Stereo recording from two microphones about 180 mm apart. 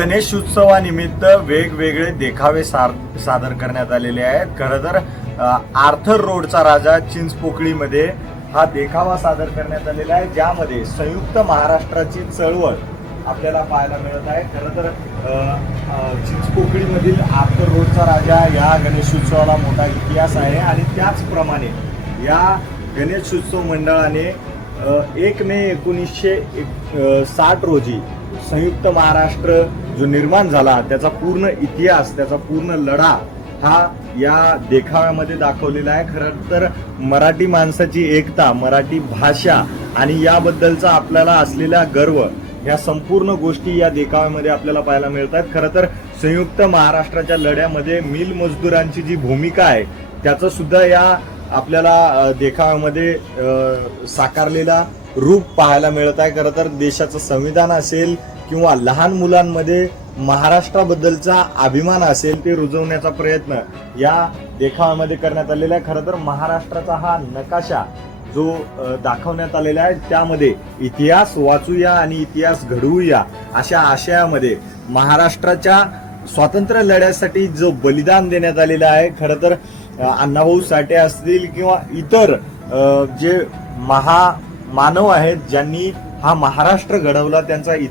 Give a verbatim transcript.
गणेश उत्सवानिमित्त वेगवेगळे देखावे सादर करण्यात आलेले आहेत। खरं तर आर्थर रोडचा राजा चिंचपोकळीमध्ये हा देखावा सादर करण्यात आलेला आहे, ज्यामध्ये संयुक्त महाराष्ट्राची चळवळ आपल्याला पाहायला मिळत आहे। खरं तर चिंचपोकळीमधील आर्थर रोडचा राजा या गणेशोत्सवाला मोठा इतिहास आहे आणि त्याचप्रमाणे या गणेशोत्सव मंडळाने एक मे एकोणीसशे साठ रोजी संयुक्त महाराष्ट्र जो निर्माण झाला त्याचा पूर्ण इतिहास, त्याचा पूर्ण लढा हा या देखाव्यामध्ये दाखवलेला आहे। खरं तर मराठी माणसाची एकता, मराठी भाषा आणि याबद्दलचा आपल्याला असलेला गर्व, ह्या संपूर्ण गोष्टी या देखाव्यामध्ये आपल्याला पाहायला मिळतात। खरं तर संयुक्त महाराष्ट्राच्या लढ्यामध्ये मिल मजदुरांची जी भूमिका आहे त्याचं सुद्धा या आपल्याला देखाव्यामध्ये साकारलेला रूप पाहायला मिळत आहे। खरं तर देशाचं संविधान असेल किंवा लहान मुलांमध्ये महाराष्ट्राबद्दलचा अभिमान असेल ते रुजवण्याचा प्रयत्न या देखाव्यामध्ये करण्यात आलेला आहे। खरं तर महाराष्ट्राचा हा नकाशा जो दाखवण्यात आलेला आहे त्यामध्ये इतिहास वाचूया आणि इतिहास घडवूया अशा आशयामध्ये महाराष्ट्राच्या स्वातंत्र्य लढ्यासाठी जो बलिदान देण्यात आलेला आहे, खरं तर अण्णाभाऊ साठे असतील किंवा इतर जे महामानव आहेत ज्यांनी हा महाराष्ट्र घडवला त्यांचा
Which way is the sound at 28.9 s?
50° right (ahead or behind).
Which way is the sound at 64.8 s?
35° right (ahead or behind).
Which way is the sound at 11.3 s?
25° right (ahead or behind).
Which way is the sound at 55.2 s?
35° right (ahead or behind).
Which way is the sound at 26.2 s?
50° right (ahead or behind).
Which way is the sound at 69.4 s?
40° left (ahead or behind).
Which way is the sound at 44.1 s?
45° right (ahead or behind).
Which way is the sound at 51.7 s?
40° right (ahead or behind).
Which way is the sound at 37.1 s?
50° right (ahead or behind).